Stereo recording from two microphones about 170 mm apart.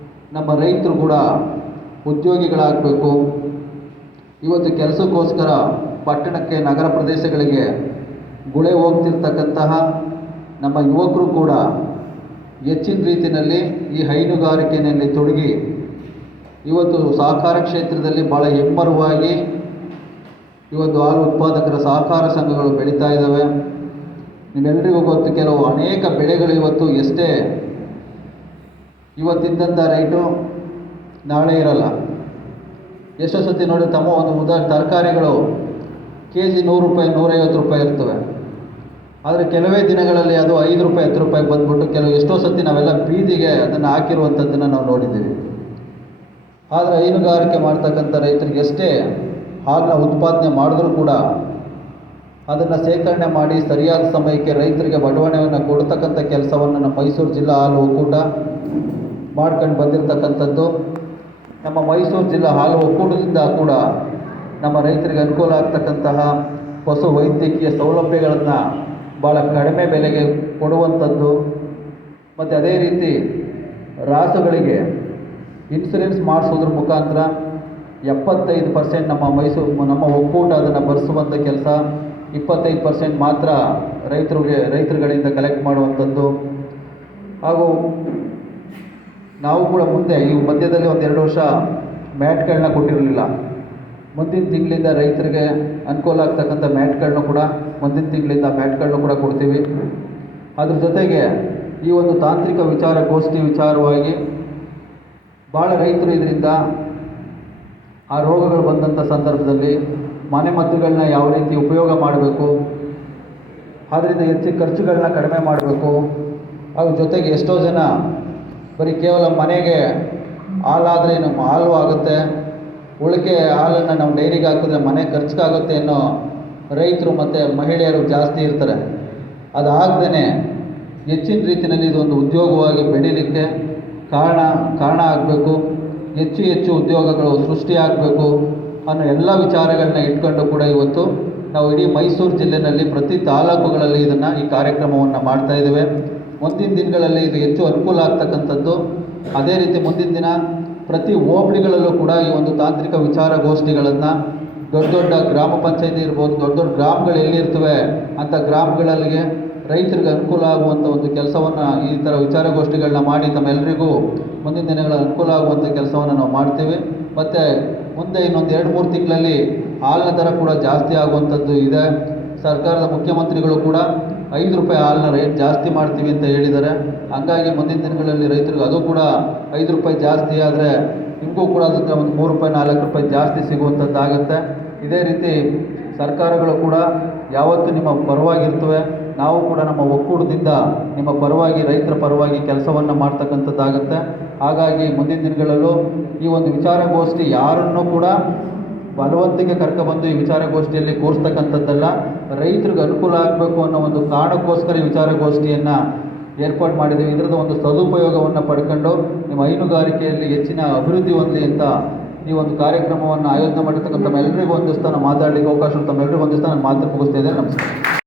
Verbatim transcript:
ನಮ್ಮ ರೈತರು ಕೂಡ ಉದ್ಯೋಗಿಗಳಾಗಬೇಕು. ಇವತ್ತು ಕೆಲಸಕ್ಕೋಸ್ಕರ ಪಟ್ಟಣಕ್ಕೆ, ನಗರ ಪ್ರದೇಶಗಳಿಗೆ ಗುಳೆ ಹೋಗ್ತಿರ್ತಕ್ಕಂತಹ ನಮ್ಮ ಯುವಕರು ಕೂಡ ಹೆಚ್ಚಿನ ರೀತಿಯಲ್ಲಿ ಈ ಹೈನುಗಾರಿಕೆಯಲ್ಲಿ ತೊಡಗಿ ಇವತ್ತು ಸಹಕಾರ ಕ್ಷೇತ್ರದಲ್ಲಿ ಭಾಳ ಹೆಮ್ಮರವಾಗಿ ಇವತ್ತು ಹಾಲು ಉತ್ಪಾದಕರ ಸಹಕಾರ ಸಂಘಗಳು ಬೆಳೀತಾ ಇದ್ದಾವೆ. ನಿಮ್ಮೆಲ್ಲರಿಗೂ ಗೊತ್ತು, ಕೆಲವು ಅನೇಕ ಬೆಳೆಗಳು ಇವತ್ತು ಎಷ್ಟೇ ಇವತ್ತಿದ್ದಂಥ ರೈಟು ನಾಳೆ ಇರಲ್ಲ. ಎಷ್ಟೋ ಸತಿ ನೋಡಿ, ತಮ್ಮ ಒಂದು ಉದಾಹರಣೆ, ತರಕಾರಿಗಳು ಕೆ ಜಿ ನೂರು ರೂಪಾಯಿ ನೂರೈವತ್ತು ರೂಪಾಯಿ ಇರ್ತವೆ. ಆದರೆ ಕೆಲವೇ ದಿನಗಳಲ್ಲಿ ಅದು ಐದು ರೂಪಾಯಿ ಹತ್ತು ರೂಪಾಯಿಗೆ ಬಂದುಬಿಟ್ಟು ಕೆಲವು ಎಷ್ಟೋ ಸತಿ ನಾವೆಲ್ಲ ಬೀದಿಗೆ ಅದನ್ನು ಹಾಕಿರುವಂಥದ್ದನ್ನು ನಾವು ನೋಡಿದ್ದೀವಿ. ಆದರೆ ಹೈನುಗಾರಿಕೆ ಮಾಡ್ತಕ್ಕಂಥ ರೈತರಿಗೆ ಎಷ್ಟೇ ಹಾಲನ್ನ ಉತ್ಪಾದನೆ ಮಾಡಿದ್ರೂ ಕೂಡ ಅದನ್ನು ಸೇಕರಣೆ ಮಾಡಿ ಸರಿಯಾದ ಸಮಯಕ್ಕೆ ರೈತರಿಗೆ ಬಡವಣೆಯನ್ನು ಕೊಡ್ತಕ್ಕಂಥ ಕೆಲಸವನ್ನು ನಮ್ಮ ಮೈಸೂರು ಜಿಲ್ಲಾ ಹಾಲು ಒಕ್ಕೂಟ ಮಾಡ್ಕೊಂಡು ಬಂದಿರತಕ್ಕಂಥದ್ದು. ನಮ್ಮ ಮೈಸೂರು ಜಿಲ್ಲಾ ಹಾಲು ಒಕ್ಕೂಟದಿಂದ ಕೂಡ ನಮ್ಮ ರೈತರಿಗೆ ಅನುಕೂಲ ಆಗ್ತಕ್ಕಂತಹ ಪಶು ವೈದ್ಯಕೀಯ ಸೌಲಭ್ಯಗಳನ್ನು ಭಾಳ ಕಡಿಮೆ ಬೆಲೆಗೆ ಕೊಡುವಂಥದ್ದು. ಮತ್ತು ಅದೇ ರೀತಿ ರಾಸುಗಳಿಗೆ ಇನ್ಸುರೆನ್ಸ್ ಮಾಡಿಸೋದ್ರ ಮುಖಾಂತರ ಎಪ್ಪತ್ತೈದು ಪರ್ಸೆಂಟ್ ನಮ್ಮ ಮೈಸೂರು ನಮ್ಮ ಒಕ್ಕೂಟ ಅದನ್ನು ಭರಿಸುವಂಥ ಕೆಲಸ, ಇಪ್ಪತ್ತೈದು ಪರ್ಸೆಂಟ್ ಮಾತ್ರ ರೈತರಿಗೆ ರೈತರುಗಳಿಂದ ಕಲೆಕ್ಟ್ ಮಾಡುವಂಥದ್ದು. ಹಾಗೂ ನಾವು ಕೂಡ ಮುಂದೆ ಈ ಮಧ್ಯದಲ್ಲಿ ಒಂದೆರಡು ವರ್ಷ ಮ್ಯಾಟ್ಗಳನ್ನ ಕೊಟ್ಟಿರಲಿಲ್ಲ. ಮುಂದಿನ ತಿಂಗಳಿಂದ ರೈತರಿಗೆ ಅನುಕೂಲ ಆಗ್ತಕ್ಕಂಥ ಮ್ಯಾಟ್ಗಳನ್ನೂ ಕೂಡ ಮುಂದಿನ ತಿಂಗಳಿಂದ ಮ್ಯಾಟ್ಗಳನ್ನೂ ಕೂಡ ಕೊಡ್ತೀವಿ. ಅದ್ರ ಜೊತೆಗೆ ಈ ಒಂದು ತಾಂತ್ರಿಕ ವಿಚಾರಗೋಷ್ಠಿ ವಿಚಾರವಾಗಿ ಭಾಳ ರೈತರು ಇದರಿಂದ ಆ ರೋಗಗಳು ಬಂದಂಥ ಸಂದರ್ಭದಲ್ಲಿ ಮನೆಮದ್ದುಗಳನ್ನ ಯಾವ ರೀತಿ ಉಪಯೋಗ ಮಾಡಬೇಕು, ಆದ್ದರಿಂದ ಹೆಚ್ಚು ಖರ್ಚುಗಳನ್ನ ಕಡಿಮೆ ಮಾಡಬೇಕು. ಹಾಗೂ ಜೊತೆಗೆ ಎಷ್ಟೋ ಜನ ಬರೀ ಕೇವಲ ಮನೆಗೆ ಹಾಲಾದರೆ ನಮ್ಮ ಹಾಲು ಆಗುತ್ತೆ, ಉಳಿಕೆ ಹಾಲನ್ನು ನಾವು ಡೈರಿಗೆ ಹಾಕಿದ್ರೆ ಮನೆ ಖರ್ಚಿಗಾಗುತ್ತೆ ಅನ್ನೋ ರೈತರು ಮತ್ತು ಮಹಿಳೆಯರು ಜಾಸ್ತಿ ಇರ್ತಾರೆ. ಅದಾಗದೇ ಹೆಚ್ಚಿನ ರೀತಿಯಲ್ಲಿ ಇದೊಂದು ಉದ್ಯೋಗವಾಗಿ ಬೆಳೀಲಿಕ್ಕೆ ಕಾರಣ ಕಾರಣ ಆಗಬೇಕು, ಹೆಚ್ಚು ಹೆಚ್ಚು ಉದ್ಯೋಗಗಳು ಸೃಷ್ಟಿಯಾಗಬೇಕು ಅನ್ನೋ ಎಲ್ಲ ವಿಚಾರಗಳನ್ನ ಇಟ್ಕೊಂಡು ಕೂಡ ಇವತ್ತು ನಾವು ಇಡೀ ಮೈಸೂರು ಜಿಲ್ಲೆಯಲ್ಲಿ ಪ್ರತಿ ತಾಲೂಕುಗಳಲ್ಲಿ ಇದನ್ನು ಈ ಕಾರ್ಯಕ್ರಮವನ್ನು ಮಾಡ್ತಾಯಿದ್ದೇವೆ. ಮುಂದಿನ ದಿನಗಳಲ್ಲಿ ಇದು ಹೆಚ್ಚು ಅನುಕೂಲ ಆಗ್ತಕ್ಕಂಥದ್ದು. ಅದೇ ರೀತಿ ಮುಂದಿನ ದಿನ ಪ್ರತಿ ಹೋಬಳಿಗಳಲ್ಲೂ ಕೂಡ ಈ ಒಂದು ತಾಂತ್ರಿಕ ವಿಚಾರಗೋಷ್ಠಿಗಳನ್ನು ದೊಡ್ಡ ದೊಡ್ಡ ಗ್ರಾಮ ಪಂಚಾಯತಿ ಇರ್ಬೋದು, ದೊಡ್ಡ ದೊಡ್ಡ ಗ್ರಾಮಗಳು ಎಲ್ಲಿರ್ತವೆ ಅಂಥ ಗ್ರಾಮಗಳಿಗೆ ರೈತರಿಗೆ ಅನುಕೂಲ ಆಗುವಂಥ ಒಂದು ಕೆಲಸವನ್ನು ಈ ಥರ ವಿಚಾರಗೋಷ್ಠಿಗಳನ್ನ ಮಾಡಿ ತಮ್ಮೆಲ್ಲರಿಗೂ ಮುಂದಿನ ದಿನಗಳ ಅನುಕೂಲ ಆಗುವಂಥ ಕೆಲಸವನ್ನು ನಾವು ಮಾಡ್ತೀವಿ. ಮತ್ತು ಮುಂದೆ ಇನ್ನೊಂದು ಎರಡು ಮೂರು ತಿಂಗಳಲ್ಲಿ ಹಾಲಿನ ದರ ಕೂಡ ಜಾಸ್ತಿ ಆಗುವಂಥದ್ದು ಇದೆ. ಸರ್ಕಾರದ ಮುಖ್ಯಮಂತ್ರಿಗಳು ಕೂಡ ಐದು ರೂಪಾಯಿ ಹಾಲಿನ ರೇಟ್ ಜಾಸ್ತಿ ಮಾಡ್ತೀವಿ ಅಂತ ಹೇಳಿದ್ದಾರೆ. ಹಂಗಾಗಿ ಮುಂದಿನ ದಿನಗಳಲ್ಲಿ ರೈತರಿಗೆ ಅದು ಕೂಡ ಐದು ರೂಪಾಯಿ ಜಾಸ್ತಿ ಆದರೆ ನಿಮಗೂ ಕೂಡ ಅದಕ್ಕೆ ಒಂದು ಮೂರು ರೂಪಾಯಿ ನಾಲ್ಕು ರೂಪಾಯಿ ಜಾಸ್ತಿ ಸಿಗುವಂಥದ್ದಾಗುತ್ತೆ. ಇದೇ ರೀತಿ ಸರ್ಕಾರಗಳು ಕೂಡ ಯಾವತ್ತೂ ನಿಮ್ಮ ಪರವಾಗಿರ್ತವೆ. ನಾವು ಕೂಡ ನಮ್ಮ ಒಕ್ಕೂಟದಿಂದ ನಿಮ್ಮ ಪರವಾಗಿ, ರೈತರ ಪರವಾಗಿ ಕೆಲಸವನ್ನು ಮಾಡ್ತಕ್ಕಂಥದ್ದಾಗುತ್ತೆ. ಹಾಗಾಗಿ ಮುಂದಿನ ದಿನಗಳಲ್ಲೂ ಈ ಒಂದು ವಿಚಾರಗೋಷ್ಠಿ ಯಾರನ್ನೂ ಕೂಡ ಬಲವಂತಿಕೆ ಕರ್ಕೊಬಂದು ಈ ವಿಚಾರಗೋಷ್ಠಿಯಲ್ಲಿ ಕೂರಿಸ್ತಕ್ಕಂಥದ್ದಲ್ಲ, ರೈತರಿಗೆ ಅನುಕೂಲ ಆಗಬೇಕು ಅನ್ನೋ ಒಂದು ಕಾರಣಕ್ಕೋಸ್ಕರ ಈ ವಿಚಾರಗೋಷ್ಠಿಯನ್ನು ಏರ್ಪಾಡು ಮಾಡಿದ್ದೀವಿ. ಇದರದ ಒಂದು ಸದುಪಯೋಗವನ್ನು ಪಡ್ಕೊಂಡು ನಿಮ್ಮ ಹೈನುಗಾರಿಕೆಯಲ್ಲಿ ಹೆಚ್ಚಿನ ಅಭಿವೃದ್ಧಿ ಹೊಂದಲಿ ಅಂತ ಈ ಒಂದು ಕಾರ್ಯಕ್ರಮವನ್ನು ಆಯೋಜನೆ ಮಾಡಿರ್ತಕ್ಕಂಥ ತಮ್ಮೆಲ್ಲರಿಗೂ ಒಂದಿಸ್ತಾ ನಾನು ಮಾತಾಡಲಿಕ್ಕೆ ಅವಕಾಶ ತಮ್ಮೆಲ್ಲರಿಗೂ ಒಂದಿಸ್ತಾ ನಾನು ಮಾತು ಮುಗಿಸ್ತಾ ಇದ್ದೇನೆ. ನಮಸ್ಕಾರ.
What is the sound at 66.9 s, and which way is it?
A man's voice, 20° right (ahead or behind).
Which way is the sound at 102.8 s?
25° right (ahead or behind).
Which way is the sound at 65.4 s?
20° right (ahead or behind).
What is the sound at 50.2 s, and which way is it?
A man's voice, 25° right (ahead or behind).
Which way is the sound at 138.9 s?
25° right (ahead or behind).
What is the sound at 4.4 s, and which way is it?
A man's voice, 25° right (ahead or behind).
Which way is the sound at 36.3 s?
25° right (ahead or behind).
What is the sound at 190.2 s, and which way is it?
A man's voice, 50° right (ahead or behind).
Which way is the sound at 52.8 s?
25° right (ahead or behind).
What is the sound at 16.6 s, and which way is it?
A man's voice, 25° right (ahead or behind).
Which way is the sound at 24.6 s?
25° right (ahead or behind).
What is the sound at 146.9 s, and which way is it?
A man's voice, 20° right (ahead or behind).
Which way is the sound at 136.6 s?
25° right (ahead or behind).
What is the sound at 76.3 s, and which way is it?
A man's voice, 25° right (ahead or behind).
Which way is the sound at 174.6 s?
25° right (ahead or behind).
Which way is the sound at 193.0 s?
50° right (ahead or behind).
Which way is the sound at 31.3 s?
20° right (ahead or behind).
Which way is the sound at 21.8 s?
20° right (ahead or behind).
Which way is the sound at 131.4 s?
20° right (ahead or behind).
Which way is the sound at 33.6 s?
25° right (ahead or behind).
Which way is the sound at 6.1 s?
20° right (ahead or behind).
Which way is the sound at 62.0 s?
25° right (ahead or behind).